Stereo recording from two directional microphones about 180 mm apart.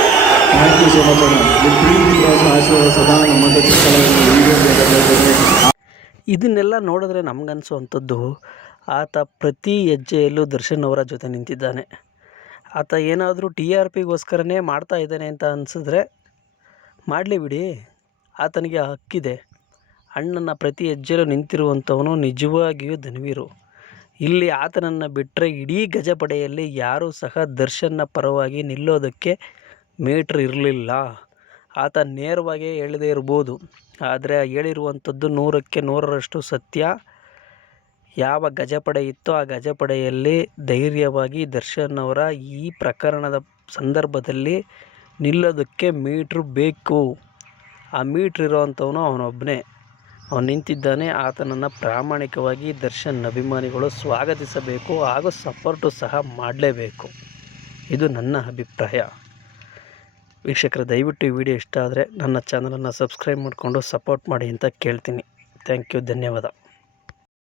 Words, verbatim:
Thank you so much అన్న. మీ ಪ್ರೀತಿ ಪ್ರೋತ್ಸಾಹ ಸದಾ ನಮ್ಮ ಚಿಕ್ಕಲ ಇದನ್ನೆಲ್ಲ ನೋಡಿದ್ರೆ ನಮಗನ್ಸುವಂಥದ್ದು ಆತ ಪ್ರತಿ ಹೆಜ್ಜೆಯಲ್ಲೂ ದರ್ಶನ್ ಅವರ ಜೊತೆ ನಿಂತಿದ್ದಾನೆ. ಆತ ಏನಾದರೂ ಟಿ ಆರ್ ಪಿಗೋಸ್ಕರನೇ ಮಾಡ್ತಾ ಇದ್ದಾನೆ ಅಂತ ಅನಿಸಿದ್ರೆ ಮಾಡಲಿ ಬಿಡಿ, ಆತನಿಗೆ ಹಕ್ಕಿದೆ. ಅಣ್ಣನ ಪ್ರತಿ ಹೆಜ್ಜೆಯಲ್ಲೂ ನಿಂತಿರುವಂಥವನು ನಿಜವಾಗಿಯೂ ಧನ್ವೀರು. ಇಲ್ಲಿ ಆತನನ್ನು ಬಿಟ್ಟರೆ ಇಡೀ ಗಜಪಡೆಯಲ್ಲಿ ಯಾರೂ ಸಹ ದರ್ಶನ್ನ ಪರವಾಗಿ ನಿಲ್ಲೋದಕ್ಕೆ ಮೀಟ್ರ್ ಇರಲಿಲ್ಲ. ಆತ ನೇರವಾಗಿ ಹೇಳದೇ ಇರ್ಬೋದು, ಆದರೆ ಹೇಳಿರುವಂಥದ್ದು ನೂರಕ್ಕೆ ನೂರರಷ್ಟು ಸತ್ಯ. ಯಾವ ಗಜಪಡೆ ಇತ್ತೋ ಆ ಗಜಪಡೆಯಲ್ಲಿ ಧೈರ್ಯವಾಗಿ ದರ್ಶನ್ ಅವರ ಈ ಪ್ರಕರಣದ ಸಂದರ್ಭದಲ್ಲಿ ನಿಲ್ಲೋದಕ್ಕೆ ಮೀಟ್ರ್ ಬೇಕು. ಆ ಮೀಟ್ರ್ ಇರೋವಂಥವನು ಅವನೊಬ್ಬನೇ. ಅವನು ನಿಂತಿದ್ದಾನೆ. ಆತನನ್ನು ಪ್ರಾಮಾಣಿಕವಾಗಿ ದರ್ಶನ್ ಅಭಿಮಾನಿಗಳು ಸ್ವಾಗತಿಸಬೇಕು ಹಾಗೂ ಸಪೋರ್ಟು ಸಹ ಮಾಡಲೇಬೇಕು. ಇದು ನನ್ನ ಅಭಿಪ್ರಾಯ. ವೀಕ್ಷಕರು, ದಯವಿಟ್ಟು ಈ ವಿಡಿಯೋ ಇಷ್ಟ ಆದರೆ ನನ್ನ ಚಾನಲನ್ನು ಸಬ್ಸ್ಕ್ರೈಬ್ ಮಾಡಿಕೊಂಡು ಸಪೋರ್ಟ್ ಮಾಡಿ ಅಂತ ಕೇಳ್ತೀನಿ. ಥ್ಯಾಂಕ್ ಯು, ಧನ್ಯವಾದ.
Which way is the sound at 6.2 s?
45° left (ahead or behind).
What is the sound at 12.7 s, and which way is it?
Speech, 55° left (ahead or behind).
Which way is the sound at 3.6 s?
5° left (ahead or behind).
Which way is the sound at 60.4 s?
40° left (ahead or behind).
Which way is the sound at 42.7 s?
45° left (ahead or behind).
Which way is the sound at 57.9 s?
35° left (ahead or behind).